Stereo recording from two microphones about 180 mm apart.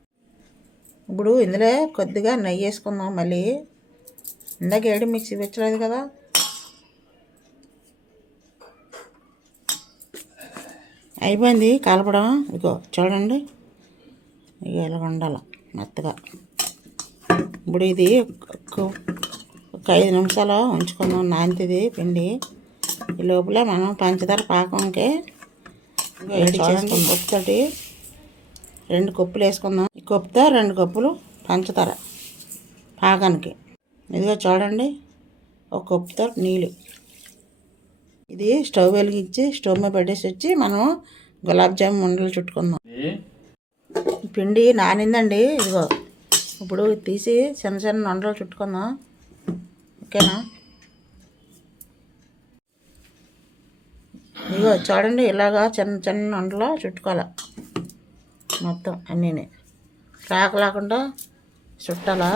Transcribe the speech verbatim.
ఇప్పుడు ఇందులో కొద్దిగా నెయ్యి వేసుకుందాం. మళ్ళీ ఇందాక ఏడు మిక్సీ పెట్టలేదు కదా, అయిపోయింది కలపడం. ఇగో చూడండి, ఇక ఇలా ఉండాలి మెత్తగా. ఇప్పుడు ఇది ఒక ఐదు నిమిషాలు ఉంచుకుందాం నానితుంది పిండి. ఈ లోపల మనం పంచదార పాకంకి వేడి చేసుకుందాం. కప్పుతోటి రెండు కప్పులు వేసుకుందాం. ఈ కప్పుతో రెండు కప్పులు పంచదార పాకానికి. ఇదిగో చూడండి, ఒక కప్పుతో నీళ్ళు. ఇది స్టవ్ వెలిగించి స్టవ్ మీద పెట్టేసి వచ్చి మనం గులాబ్ జామున్ ఉండలు చుట్టుకుందాం. పిండి నానిందండి. ఇదిగో ఇప్పుడు తీసి చిన్న చిన్న ఉండలు చుట్టుకుందాం. ఓకేనా? ఇదిగో చూడండి, ఇలాగా చిన్న చిన్న ఉండలో చుట్టుకోవాలి మొత్తం అన్నీ. రాక లేకుండా చుట్టాలా.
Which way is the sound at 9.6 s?
15° left (ahead or behind).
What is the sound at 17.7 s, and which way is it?
Speech, 40° right (ahead or behind).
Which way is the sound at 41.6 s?
35° right (ahead or behind).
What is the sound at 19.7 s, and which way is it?
Speech, 40° right (ahead or behind).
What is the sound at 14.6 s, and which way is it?
Speech, 45° right (ahead or behind).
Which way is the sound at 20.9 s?
35° right (ahead or behind).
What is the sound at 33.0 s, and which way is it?
Speech, 35° right (ahead or behind).